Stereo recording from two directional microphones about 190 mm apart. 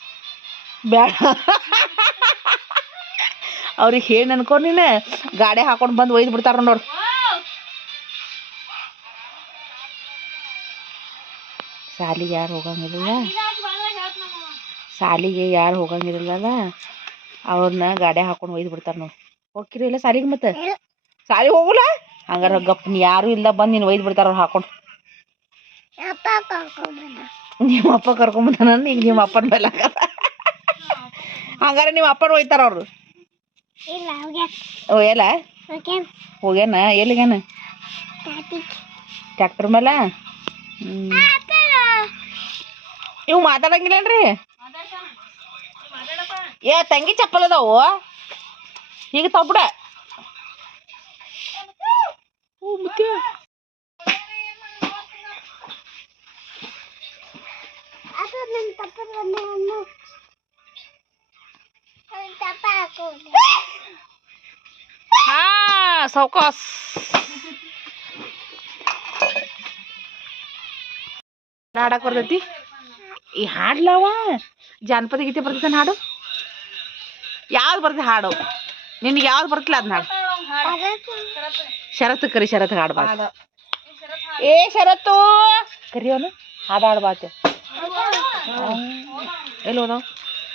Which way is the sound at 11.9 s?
20° right (ahead or behind).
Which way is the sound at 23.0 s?
15° right (ahead or behind).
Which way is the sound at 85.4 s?
10° right (ahead or behind).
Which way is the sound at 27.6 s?
15° right (ahead or behind).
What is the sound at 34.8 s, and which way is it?
Speech, 20° right (ahead or behind).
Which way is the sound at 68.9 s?
5° left (ahead or behind).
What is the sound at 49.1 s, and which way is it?
Speech, 10° right (ahead or behind).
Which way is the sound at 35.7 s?
5° left (ahead or behind).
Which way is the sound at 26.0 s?
Centre (ahead or behind).